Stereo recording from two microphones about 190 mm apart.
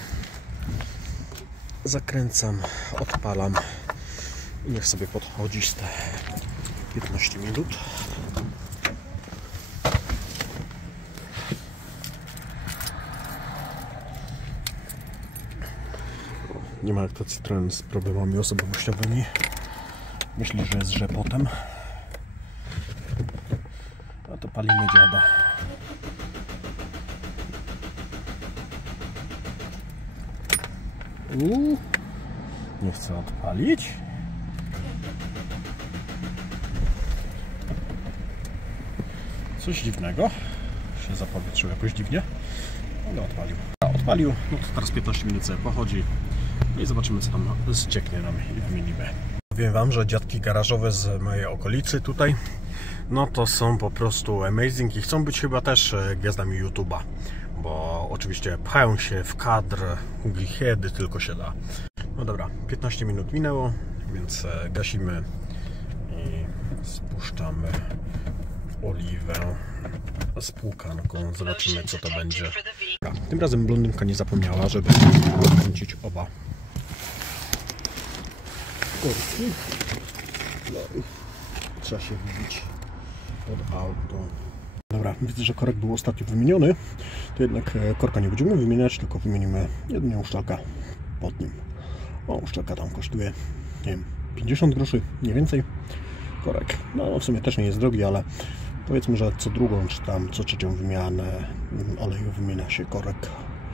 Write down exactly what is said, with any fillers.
Zakręcam, odpalam i niech sobie podchodzi z te piętnaście minut. Nie ma jak to Citroen z problemami osobowościowymi. Myśli, że jest rzepotem. A to palimy dziada. Uuu, nie chcę odpalić. Coś dziwnego się zapowietrzył jakoś dziwnie, ale odpalił. Odpalił, no to teraz piętnaście minut sobie pochodzi i zobaczymy, co tam zcieknie nam i wymienimy. Powiem wam, że dziadki garażowe z mojej okolicy tutaj, no to są po prostu amazing i chcą być chyba też gwiazdami YouTube'a, bo oczywiście pchają się w kadr kiedy tylko się da. No dobra, piętnaście minut minęło, więc gasimy i spuszczamy w oliwę z płukanką. Zobaczymy, co to będzie. Dobra, tym razem blondynka nie zapomniała, żeby odkręcić oba korki. No i trzeba się wbić pod auto. Dobra, widzę, że korek był ostatnio wymieniony, to jednak korka nie będziemy wymieniać, tylko wymienimy jedynie uszczelkę pod nim. O, uszczelka tam kosztuje, nie wiem, pięćdziesiąt groszy, nie więcej. Korek, no w sumie też nie jest drogi, ale powiedzmy, że co drugą czy tam co trzecią wymianę oleju wymienia się korek.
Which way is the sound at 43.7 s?
5° left (ahead or behind).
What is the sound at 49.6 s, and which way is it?
Speech, 10° left (ahead or behind).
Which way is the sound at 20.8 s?
10° left (ahead or behind).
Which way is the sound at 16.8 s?
5° right (ahead or behind).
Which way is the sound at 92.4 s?
5° right (ahead or behind).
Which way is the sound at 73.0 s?
Centre (ahead or behind).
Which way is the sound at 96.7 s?
5° right (ahead or behind).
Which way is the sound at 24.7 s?
25° right (ahead or behind).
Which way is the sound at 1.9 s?
10° left (ahead or behind).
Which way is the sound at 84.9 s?
Centre (ahead or behind).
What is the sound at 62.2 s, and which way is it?
Speech, 10° left (ahead or behind).